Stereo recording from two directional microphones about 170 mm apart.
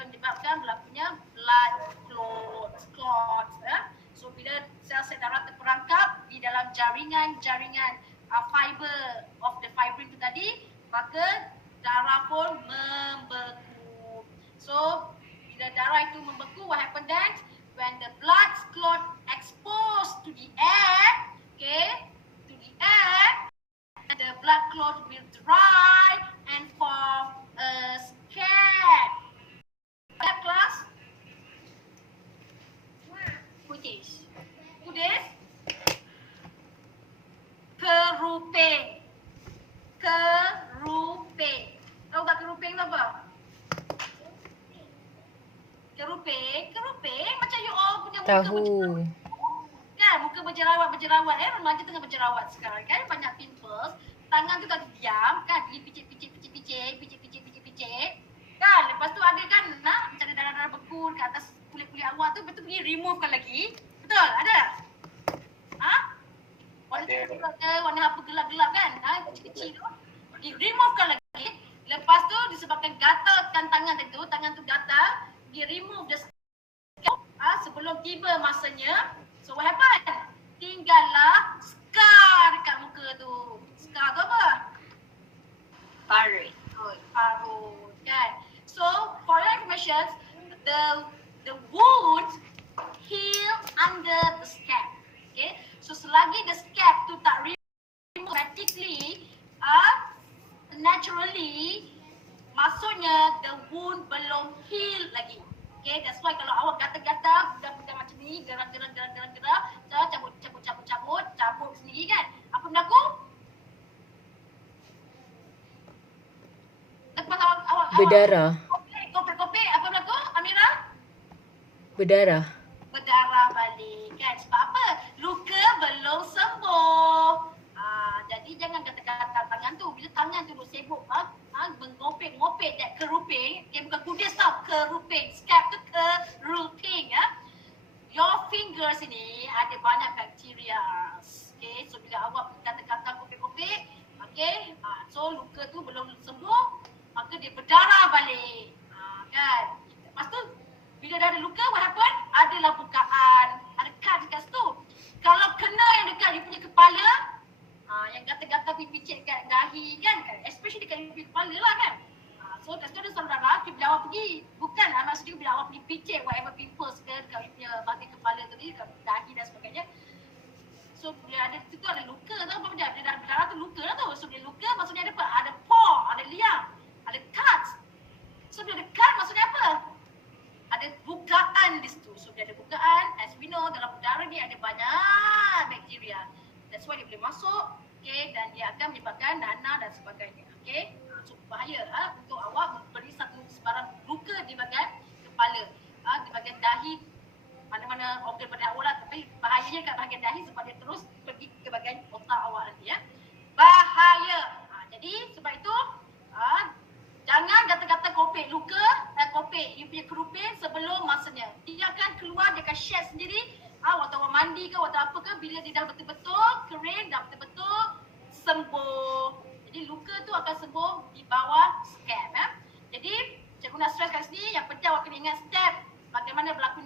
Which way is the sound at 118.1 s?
25° left (ahead or behind).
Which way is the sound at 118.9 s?
30° right (ahead or behind).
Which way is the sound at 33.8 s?
30° right (ahead or behind).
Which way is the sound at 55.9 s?
30° right (ahead or behind).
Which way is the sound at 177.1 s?
30° right (ahead or behind).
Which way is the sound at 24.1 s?
30° right (ahead or behind).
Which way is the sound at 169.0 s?
30° right (ahead or behind).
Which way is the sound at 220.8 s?
35° right (ahead or behind).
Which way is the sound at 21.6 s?
30° right (ahead or behind).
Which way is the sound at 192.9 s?
35° right (ahead or behind).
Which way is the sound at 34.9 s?
30° right (ahead or behind).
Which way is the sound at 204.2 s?
30° right (ahead or behind).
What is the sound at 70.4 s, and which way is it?
A woman's voice, 30° right (ahead or behind).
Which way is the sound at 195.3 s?
30° right (ahead or behind).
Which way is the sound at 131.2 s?
30° right (ahead or behind).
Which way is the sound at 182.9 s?
Centre (ahead or behind).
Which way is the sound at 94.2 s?
30° right (ahead or behind).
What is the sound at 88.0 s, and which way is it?
A woman's voice, 30° right (ahead or behind).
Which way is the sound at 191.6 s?
30° right (ahead or behind).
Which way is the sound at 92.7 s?
30° right (ahead or behind).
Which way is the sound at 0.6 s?
30° right (ahead or behind).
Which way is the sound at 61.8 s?
30° right (ahead or behind).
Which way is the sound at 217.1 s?
30° right (ahead or behind).